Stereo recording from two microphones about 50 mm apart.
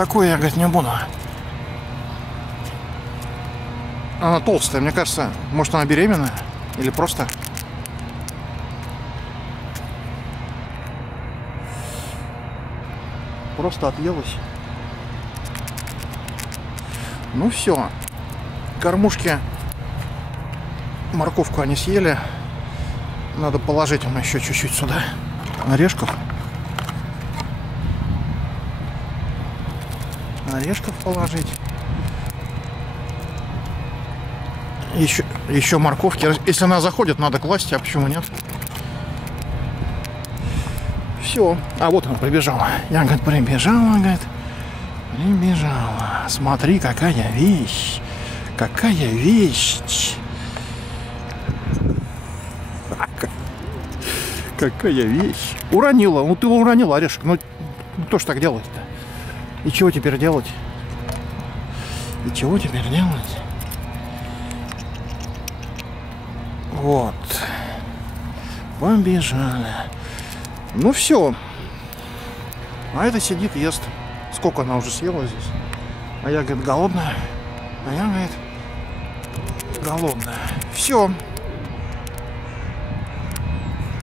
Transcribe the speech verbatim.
Такое я, говорит, не буду. Она толстая, мне кажется. Может, она беременная? Или просто... Просто отъелась. Ну все. Кормушки. Морковку они съели. Надо положить им еще чуть-чуть сюда орешков. Орешков положить. Еще, еще морковки. Если она заходит, надо класть, а почему нет? Все. А вот она прибежала. Я, говорит, прибежала, говорит. Прибежала. Смотри, какая вещь. Какая вещь. Какая вещь. Уронила. Ну ты уронила орешек. Ну, ну кто ж так делает-то? И чего теперь делать? И чего теперь делать? Вот. Побежали. Ну все. А это сидит, ест. Сколько она уже съела здесь? А я, говорит, голодная. А я, говорит, голодная. Все.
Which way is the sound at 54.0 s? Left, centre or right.
Left.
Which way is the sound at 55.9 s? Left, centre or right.
Left.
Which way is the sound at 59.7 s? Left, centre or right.
Centre.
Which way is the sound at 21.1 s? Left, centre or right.
Centre.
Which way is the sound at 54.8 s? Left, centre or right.
Centre.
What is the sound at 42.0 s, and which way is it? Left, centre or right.
Speech, right.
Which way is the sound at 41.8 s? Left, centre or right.
Centre.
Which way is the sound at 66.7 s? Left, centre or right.
Centre.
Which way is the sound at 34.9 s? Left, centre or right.
Centre.